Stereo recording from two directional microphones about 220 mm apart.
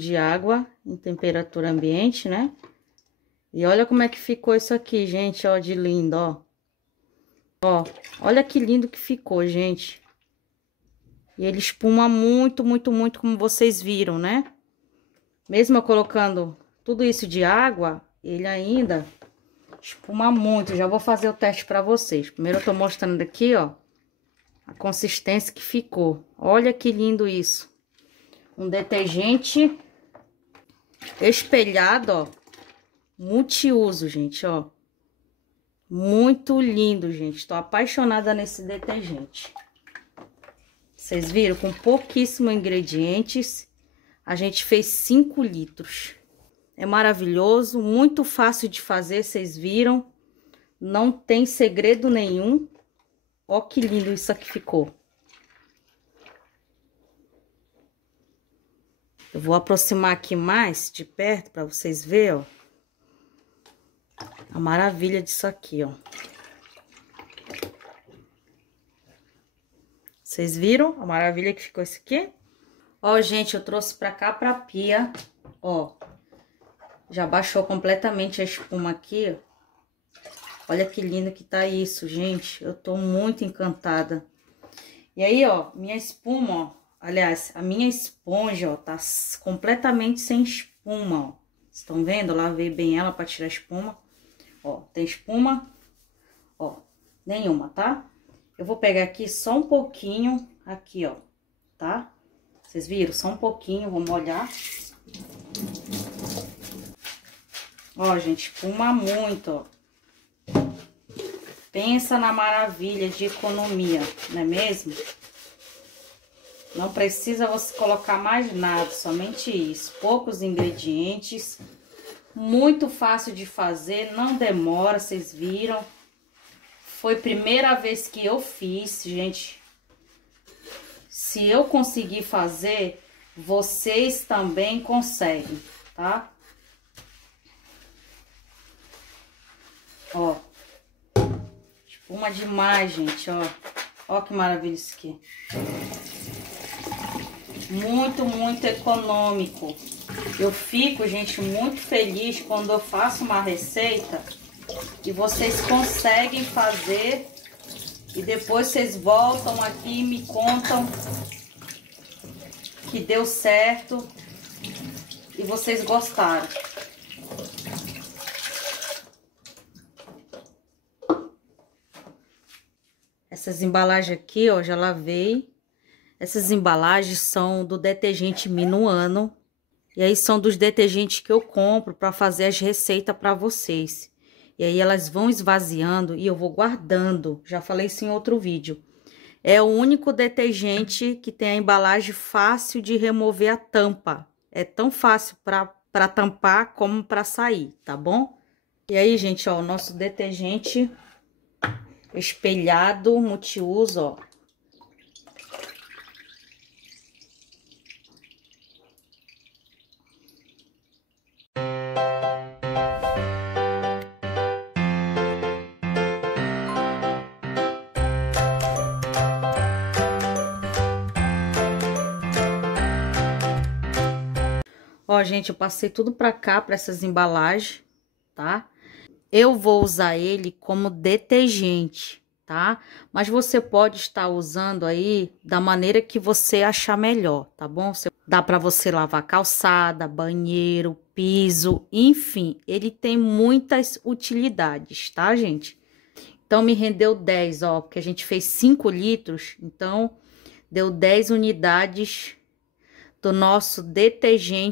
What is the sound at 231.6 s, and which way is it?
Speech, 50° left (ahead or behind).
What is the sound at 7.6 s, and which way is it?
Speech, 50° left (ahead or behind).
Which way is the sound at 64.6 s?
55° left (ahead or behind).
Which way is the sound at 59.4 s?
50° left (ahead or behind).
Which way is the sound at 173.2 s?
55° left (ahead or behind).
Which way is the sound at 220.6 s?
Centre (ahead or behind).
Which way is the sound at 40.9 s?
45° left (ahead or behind).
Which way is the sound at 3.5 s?
45° left (ahead or behind).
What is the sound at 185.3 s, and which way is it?
A woman's voice, 55° left (ahead or behind).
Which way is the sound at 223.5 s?
Centre (ahead or behind).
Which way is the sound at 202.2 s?
45° left (ahead or behind).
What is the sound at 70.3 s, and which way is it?
Speech, 55° left (ahead or behind).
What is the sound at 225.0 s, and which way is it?
Speech, 50° left (ahead or behind).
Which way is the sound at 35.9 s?
55° left (ahead or behind).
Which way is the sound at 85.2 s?
45° left (ahead or behind).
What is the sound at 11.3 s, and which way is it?
Speech, 50° left (ahead or behind).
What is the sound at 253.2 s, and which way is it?
Speech, 55° left (ahead or behind).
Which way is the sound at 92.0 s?
45° left (ahead or behind).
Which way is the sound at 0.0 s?
45° left (ahead or behind).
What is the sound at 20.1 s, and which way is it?
Speech, 30° left (ahead or behind).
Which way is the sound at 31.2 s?
50° left (ahead or behind).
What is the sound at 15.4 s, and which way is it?
Speech, 45° left (ahead or behind).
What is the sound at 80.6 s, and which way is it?
Speech, 40° left (ahead or behind).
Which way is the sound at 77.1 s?
35° left (ahead or behind).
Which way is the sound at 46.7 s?
55° left (ahead or behind).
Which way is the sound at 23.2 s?
50° left (ahead or behind).